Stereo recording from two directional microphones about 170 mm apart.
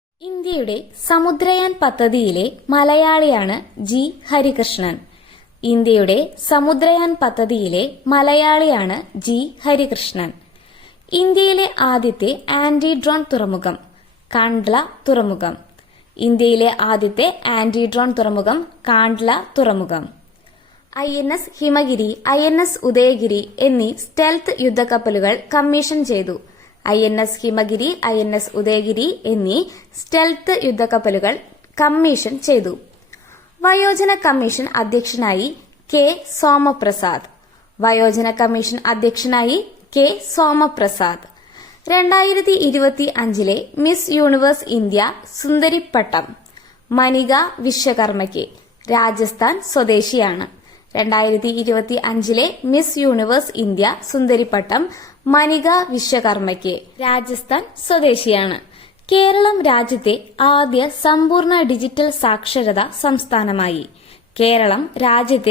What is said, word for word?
ഇന്ത്യയുടെ സമുദ്രയാൻ പദ്ധതിയിലെ മലയാളിയാണ് ജി ഹരികൃഷ്ണൻ. ഇന്ത്യയുടെ സമുദ്രയാൻ പദ്ധതിയിലെ മലയാളിയാണ് ജി ഹരികൃഷ്ണൻ. ഇന്ത്യയിലെ ആദ്യത്തെ ആന്റി ഡ്രോൺ തുറമുഖം കാണ്ട്ല തുറമുഖം. ഇന്ത്യയിലെ ആദ്യത്തെ ആന്റി ഡ്രോൺ തുറമുഖം കാണ്ട്ല തുറമുഖം. I N S Himagiri, I N S Udayagiri എന്നീ സ്റ്റെൽത്ത് യുദ്ധക്കപ്പലുകൾ കമ്മീഷൻ ചെയ്തു. I N S Himagiri, I N S Udayagiri എന്നീ സ്റ്റെൽത്ത് യുദ്ധക്കപ്പലുകൾ കമ്മീഷൻ ചെയ്തു. വയോജന കമ്മീഷൻ അധ്യക്ഷനായി കെ സോമപ്രസാദ്. വയോജന കമ്മീഷൻ അധ്യക്ഷനായി കെ സോമപ്രസാദ്. രണ്ടായിരത്തി ഇരുപത്തി അഞ്ചിലെ miss universe India സുന്ദരിപ്പട്ടം Manika വിശ്വകർമ്മയ്ക്ക്. Rajasthan സ്വദേശിയാണ്. രണ്ടായിരത്തി ഇരുപത്തി അഞ്ചിലെ miss universe India സുന്ദരിപ്പട്ടം Manika വിശ്വകർമ്മയ്ക്ക്. Rajasthan സ്വദേശിയാണ്. കേരളം രാജ്യത്തെ ആദ്യ സമ്പൂർണ്ണ ഡിജിറ്റൽ സാക്ഷരതാ സംസ്ഥാനമായി. കേരളം രാജ്യത്തെ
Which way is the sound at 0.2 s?
30° left (ahead or behind).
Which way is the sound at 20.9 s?
20° left (ahead or behind).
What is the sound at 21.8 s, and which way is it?
A woman's voice, 20° left (ahead or behind).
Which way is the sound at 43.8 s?
20° left (ahead or behind).